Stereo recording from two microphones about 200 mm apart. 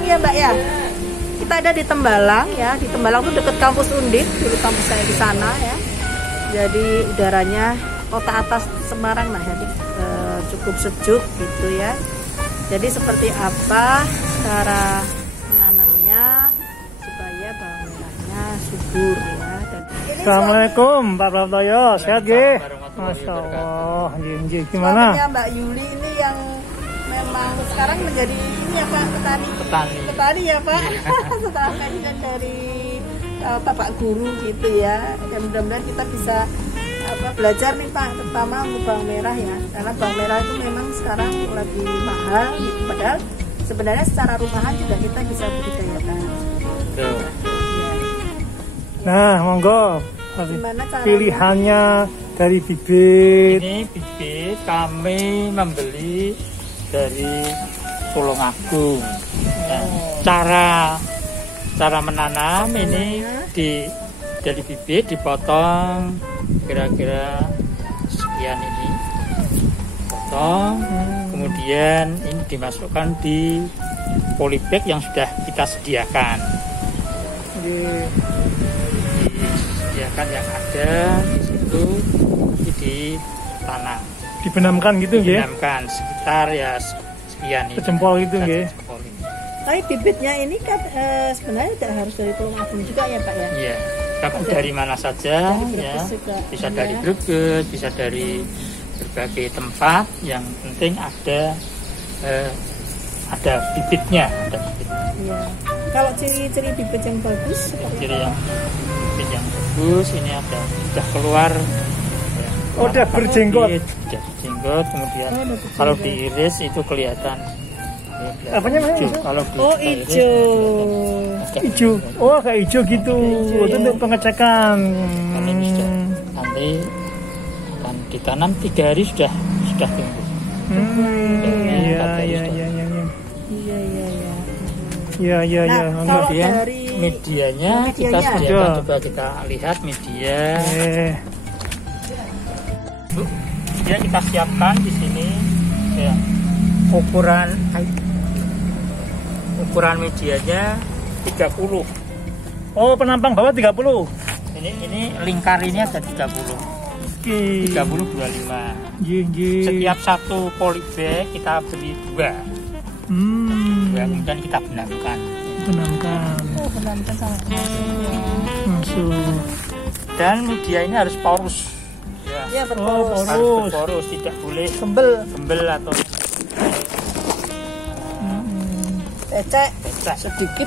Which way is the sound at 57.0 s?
10° left (ahead or behind).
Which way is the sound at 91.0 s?
35° right (ahead or behind).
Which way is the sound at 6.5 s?
Centre (ahead or behind).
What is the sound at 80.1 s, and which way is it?
Speech, centre (ahead or behind).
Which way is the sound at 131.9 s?
15° left (ahead or behind).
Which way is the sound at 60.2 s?
Centre (ahead or behind).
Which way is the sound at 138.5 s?
Centre (ahead or behind).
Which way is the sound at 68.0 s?
Centre (ahead or behind).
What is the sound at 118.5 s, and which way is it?
Speech, 15° left (ahead or behind).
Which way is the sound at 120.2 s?
40° right (ahead or behind).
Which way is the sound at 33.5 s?
25° right (ahead or behind).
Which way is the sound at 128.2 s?
30° left (ahead or behind).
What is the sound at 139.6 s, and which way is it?
Speech, 5° left (ahead or behind).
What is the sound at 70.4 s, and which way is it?
Speech, 5° right (ahead or behind).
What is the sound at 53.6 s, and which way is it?
Music, centre (ahead or behind).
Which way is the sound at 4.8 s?
60° left (ahead or behind).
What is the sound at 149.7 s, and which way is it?
Speech, 10° right (ahead or behind).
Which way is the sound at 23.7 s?
15° left (ahead or behind).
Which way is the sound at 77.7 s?
15° left (ahead or behind).